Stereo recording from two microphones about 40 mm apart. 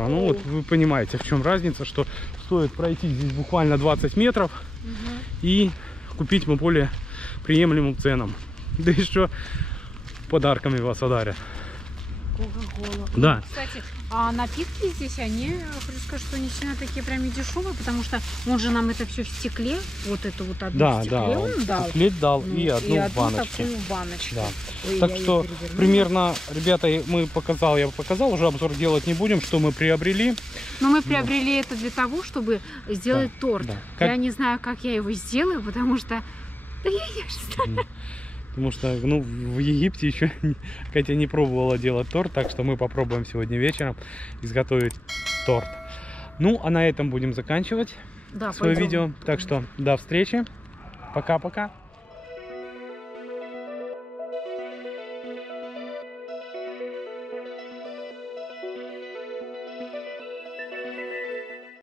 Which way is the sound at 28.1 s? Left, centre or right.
Left.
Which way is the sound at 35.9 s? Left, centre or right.
Centre.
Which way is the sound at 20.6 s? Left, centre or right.
Left.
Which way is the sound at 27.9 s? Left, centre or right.
Centre.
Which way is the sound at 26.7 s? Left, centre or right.
Left.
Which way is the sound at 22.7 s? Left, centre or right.
Left.